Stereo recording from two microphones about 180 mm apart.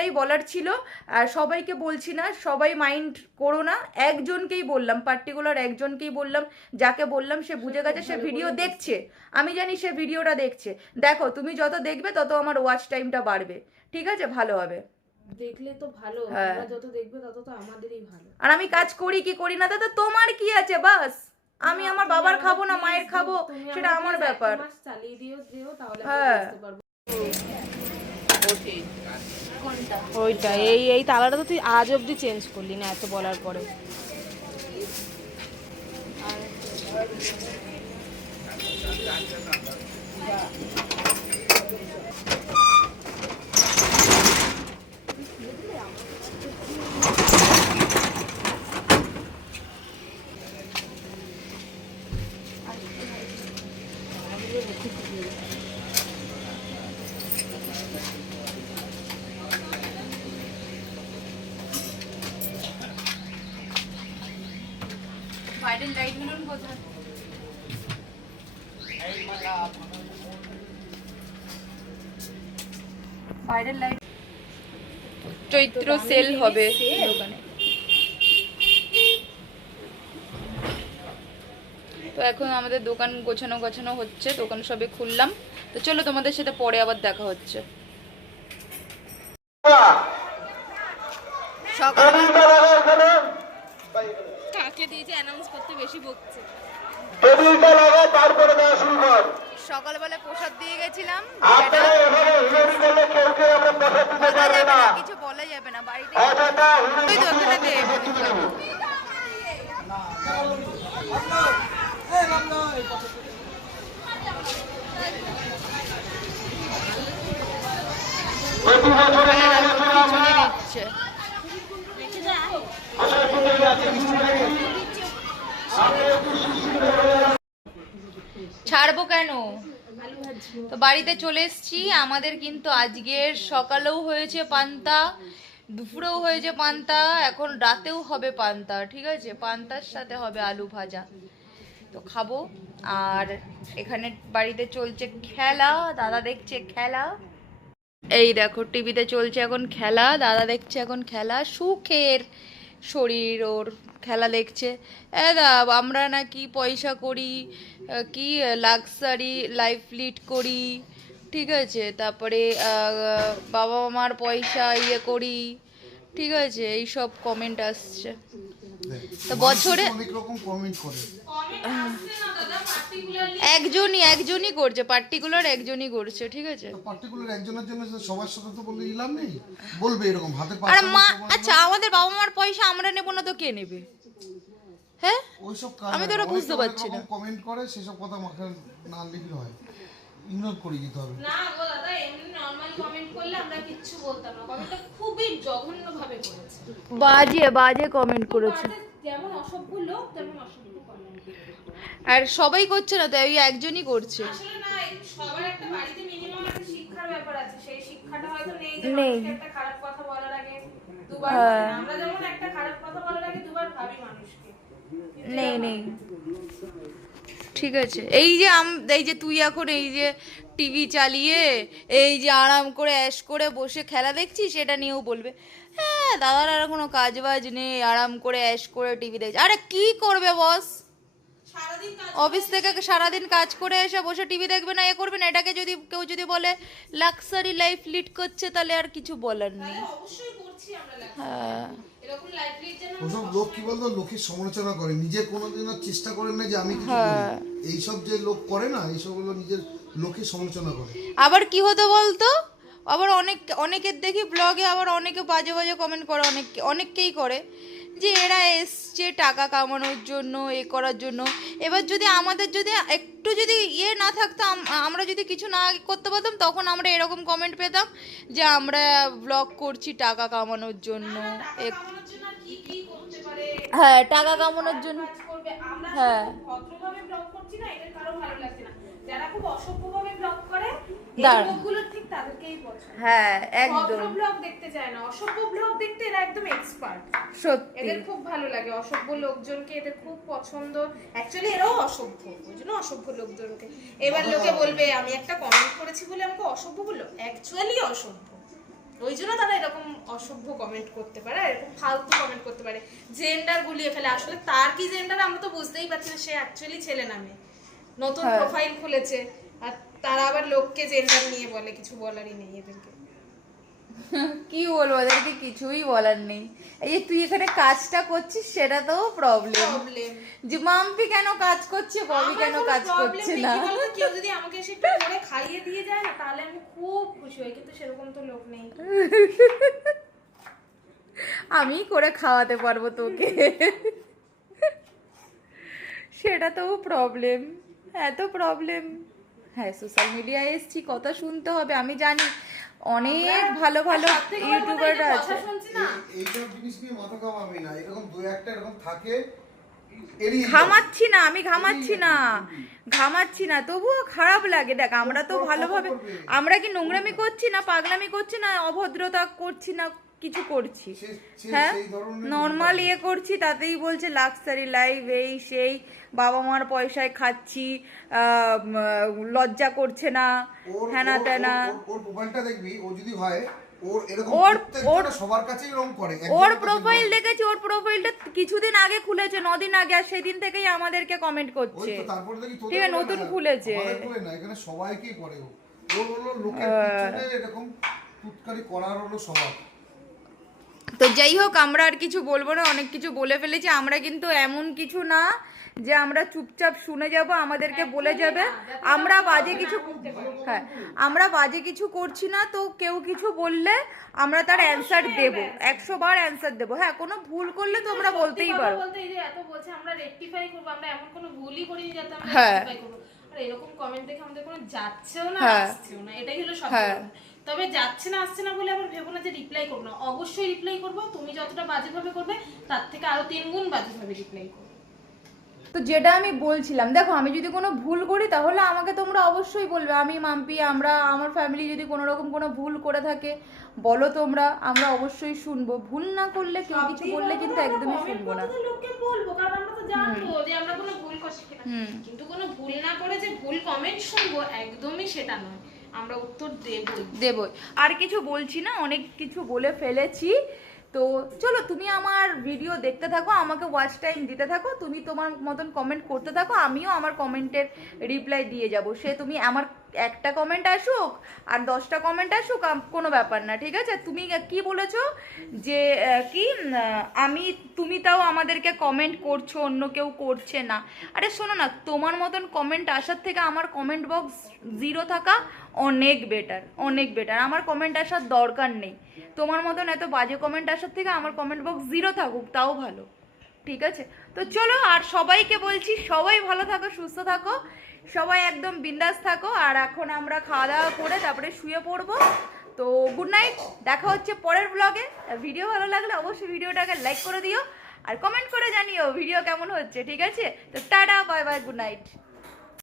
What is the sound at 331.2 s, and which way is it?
A woman's voice, 20° left (ahead or behind).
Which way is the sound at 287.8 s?
5° left (ahead or behind).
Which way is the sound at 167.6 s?
5° right (ahead or behind).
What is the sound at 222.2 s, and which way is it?
A woman's voice, 5° left (ahead or behind).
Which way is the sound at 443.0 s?
5° left (ahead or behind).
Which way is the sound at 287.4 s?
15° right (ahead or behind).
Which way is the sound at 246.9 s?
5° right (ahead or behind).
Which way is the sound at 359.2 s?
10° right (ahead or behind).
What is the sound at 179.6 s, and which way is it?
A woman's voice, centre (ahead or behind).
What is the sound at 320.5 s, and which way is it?
A woman's voice, 15° right (ahead or behind).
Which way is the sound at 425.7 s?
15° right (ahead or behind).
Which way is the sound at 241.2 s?
5° right (ahead or behind).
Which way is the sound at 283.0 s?
10° right (ahead or behind).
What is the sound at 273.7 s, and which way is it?
A woman's voice, 25° right (ahead or behind).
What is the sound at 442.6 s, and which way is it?
A woman's voice, 25° left (ahead or behind).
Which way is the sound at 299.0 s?
Centre (ahead or behind).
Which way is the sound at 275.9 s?
25° right (ahead or behind).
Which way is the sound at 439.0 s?
40° left (ahead or behind).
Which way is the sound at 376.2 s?
5° right (ahead or behind).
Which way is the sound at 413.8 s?
5° right (ahead or behind).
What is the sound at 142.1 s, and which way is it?
Speech, 5° right (ahead or behind).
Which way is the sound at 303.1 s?
Centre (ahead or behind).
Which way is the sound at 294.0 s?
Centre (ahead or behind).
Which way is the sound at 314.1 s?
25° right (ahead or behind).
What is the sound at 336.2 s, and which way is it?
A woman's voice, 15° right (ahead or behind).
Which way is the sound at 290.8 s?
5° left (ahead or behind).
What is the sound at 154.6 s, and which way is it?
Speech, 5° left (ahead or behind).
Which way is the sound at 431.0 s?
15° right (ahead or behind).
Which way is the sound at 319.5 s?
Centre (ahead or behind).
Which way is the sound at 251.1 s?
Centre (ahead or behind).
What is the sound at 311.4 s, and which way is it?
A woman's voice, centre (ahead or behind).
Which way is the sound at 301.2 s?
5° left (ahead or behind).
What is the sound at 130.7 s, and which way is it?
Speech, 5° right (ahead or behind).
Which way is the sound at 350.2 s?
5° right (ahead or behind).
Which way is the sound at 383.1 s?
10° right (ahead or behind).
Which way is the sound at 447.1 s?
15° right (ahead or behind).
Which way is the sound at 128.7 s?
Centre (ahead or behind).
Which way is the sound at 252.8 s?
5° right (ahead or behind).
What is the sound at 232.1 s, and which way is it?
A woman's voice, centre (ahead or behind).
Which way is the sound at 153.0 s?
10° right (ahead or behind).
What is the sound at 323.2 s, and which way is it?
A woman's voice, 15° right (ahead or behind).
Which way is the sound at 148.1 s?
10° right (ahead or behind).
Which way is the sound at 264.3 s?
5° right (ahead or behind).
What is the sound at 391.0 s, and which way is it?
Speech, 5° left (ahead or behind).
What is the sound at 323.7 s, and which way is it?
A woman's voice, 5° left (ahead or behind).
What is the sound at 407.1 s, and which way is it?
A woman's voice, 20° right (ahead or behind).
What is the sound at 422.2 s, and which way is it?
A woman's voice, 5° right (ahead or behind).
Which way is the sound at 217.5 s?
10° right (ahead or behind).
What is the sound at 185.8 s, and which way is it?
A woman's voice, centre (ahead or behind).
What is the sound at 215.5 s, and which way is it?
A woman's voice, 10° right (ahead or behind).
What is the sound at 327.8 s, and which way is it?
A woman's voice, 5° left (ahead or behind).